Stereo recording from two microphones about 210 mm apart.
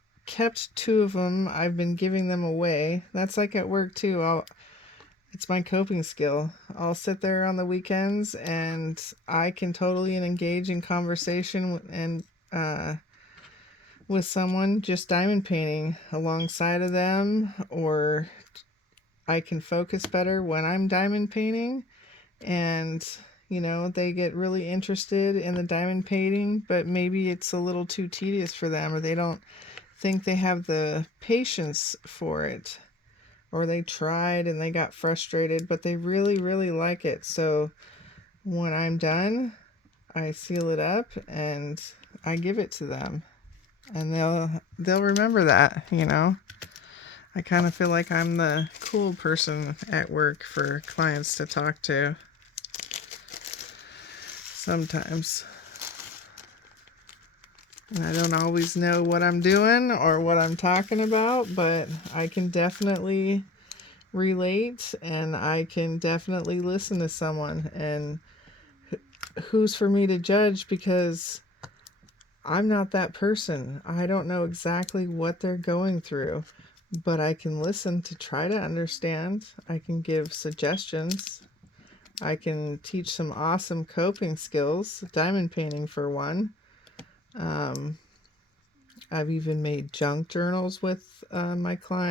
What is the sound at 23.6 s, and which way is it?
Speech, 25° left (ahead or behind).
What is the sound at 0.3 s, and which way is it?
Speech, 30° left (ahead or behind).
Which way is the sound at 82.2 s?
25° left (ahead or behind).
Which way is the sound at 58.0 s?
45° left (ahead or behind).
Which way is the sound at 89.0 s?
25° left (ahead or behind).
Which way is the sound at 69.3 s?
25° left (ahead or behind).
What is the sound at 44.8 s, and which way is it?
Speech, 50° left (ahead or behind).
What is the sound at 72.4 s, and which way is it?
Speech, 25° left (ahead or behind).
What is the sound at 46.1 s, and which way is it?
Speech, 60° left (ahead or behind).